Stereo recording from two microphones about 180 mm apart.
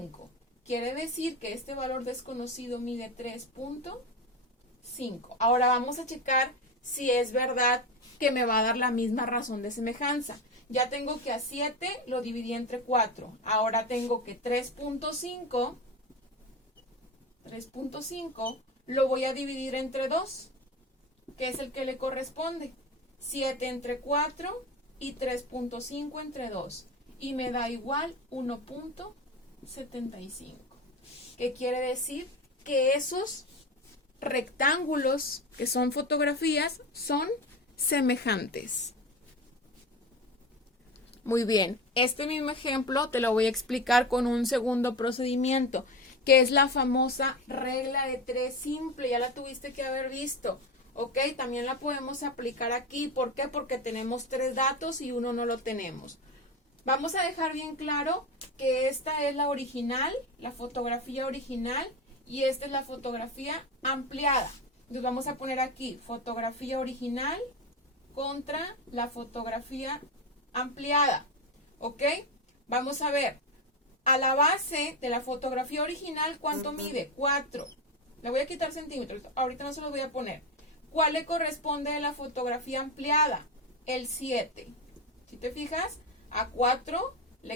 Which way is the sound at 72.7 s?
40° left (ahead or behind).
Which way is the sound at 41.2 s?
15° left (ahead or behind).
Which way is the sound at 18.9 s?
35° left (ahead or behind).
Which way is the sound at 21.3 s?
35° left (ahead or behind).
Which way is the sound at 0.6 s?
40° left (ahead or behind).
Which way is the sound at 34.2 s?
50° left (ahead or behind).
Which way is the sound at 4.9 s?
35° left (ahead or behind).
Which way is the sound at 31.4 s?
40° left (ahead or behind).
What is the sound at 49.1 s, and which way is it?
A woman's voice, 45° left (ahead or behind).